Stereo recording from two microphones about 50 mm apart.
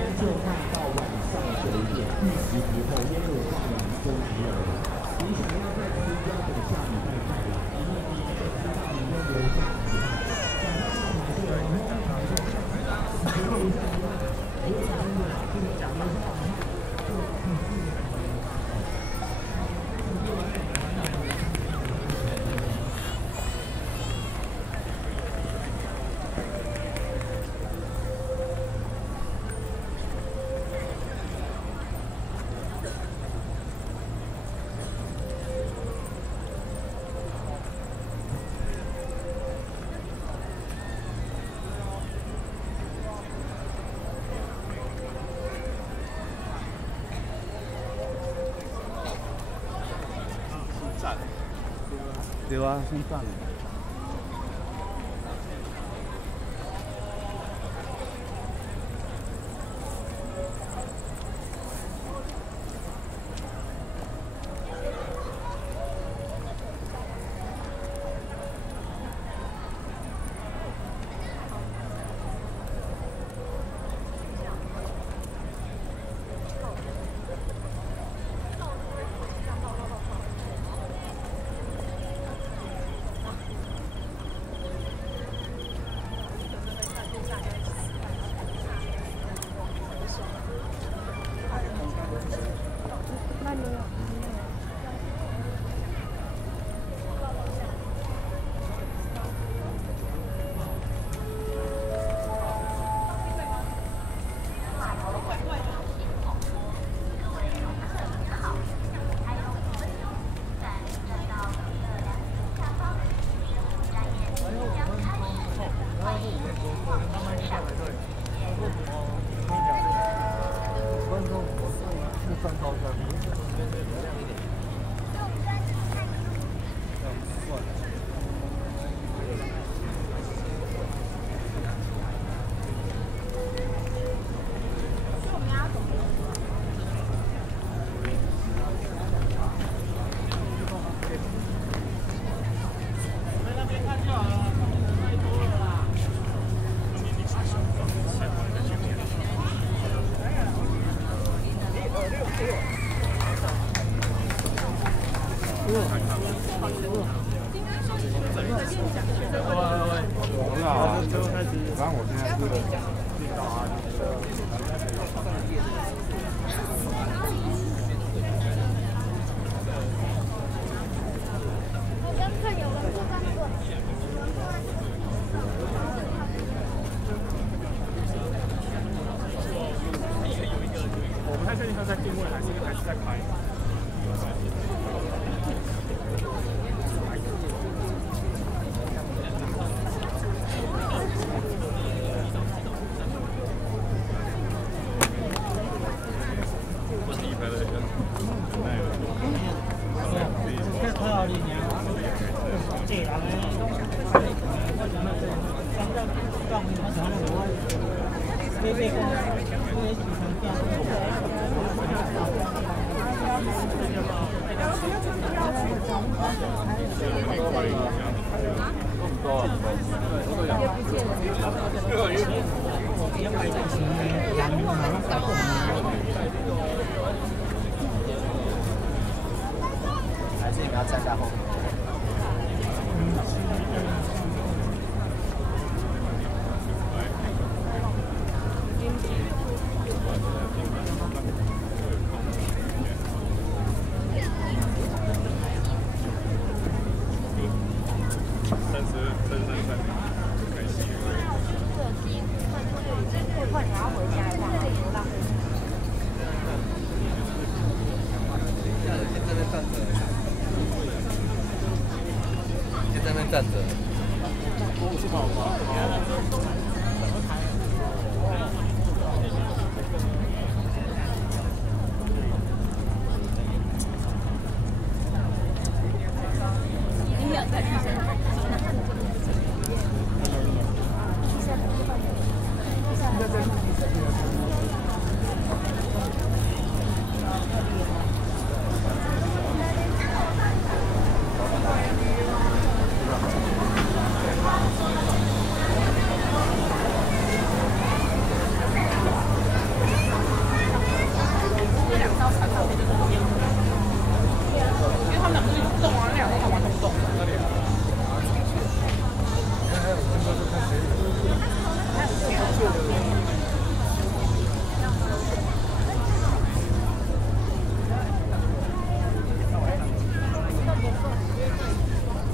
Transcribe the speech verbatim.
就看到晚上九点，一时不后，烟火放完就没有了。你想要在吃要等下礼拜再来，因为你也知道你会留下遗憾。想要排队，然后排队，排队一下，我真的这个讲的是好话，就很自然的。对啊，先赞了。很好，反正我现在是。 我不太确定他在定位还是还是在拍。还是你们要站在后面。站着。我去跑吧。你两个提升。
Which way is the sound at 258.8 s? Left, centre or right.
Centre.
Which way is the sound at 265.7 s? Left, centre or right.
Right.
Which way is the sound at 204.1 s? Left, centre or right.
Left.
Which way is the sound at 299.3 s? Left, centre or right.
Centre.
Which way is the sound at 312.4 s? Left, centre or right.
Centre.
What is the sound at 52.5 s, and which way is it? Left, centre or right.
Speech, right.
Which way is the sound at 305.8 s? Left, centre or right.
Right.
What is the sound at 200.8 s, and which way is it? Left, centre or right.
Music, left.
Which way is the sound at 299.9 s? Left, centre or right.
Centre.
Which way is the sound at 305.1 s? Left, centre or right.
Right.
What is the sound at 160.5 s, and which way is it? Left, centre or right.
Music, right.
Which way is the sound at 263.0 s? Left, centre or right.
Left.